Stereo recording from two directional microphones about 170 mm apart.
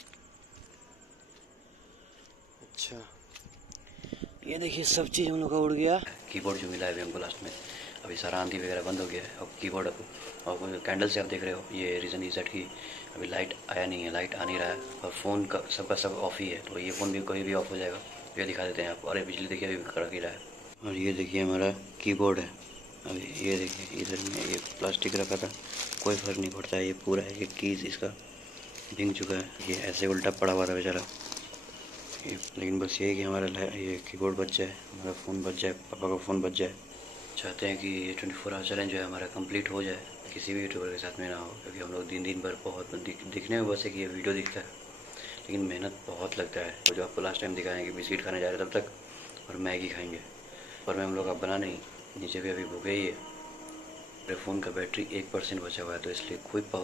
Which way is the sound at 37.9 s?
10° right (ahead or behind).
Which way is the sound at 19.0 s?
10° right (ahead or behind).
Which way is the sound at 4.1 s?
40° right (ahead or behind).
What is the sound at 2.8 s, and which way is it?
Speech, 15° right (ahead or behind).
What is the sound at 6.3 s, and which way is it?
Speech, 5° right (ahead or behind).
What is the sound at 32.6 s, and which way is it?
Speech, 5° right (ahead or behind).